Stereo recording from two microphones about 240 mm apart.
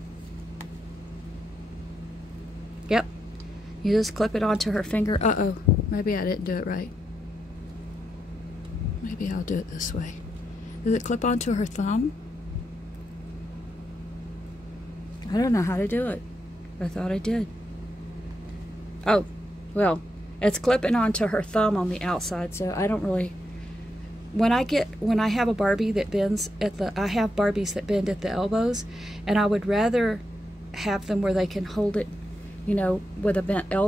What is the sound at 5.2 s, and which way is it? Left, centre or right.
Speech, left.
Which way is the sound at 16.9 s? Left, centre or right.
Centre.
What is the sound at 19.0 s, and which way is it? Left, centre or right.
A woman's voice, centre.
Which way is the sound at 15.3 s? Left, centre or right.
Centre.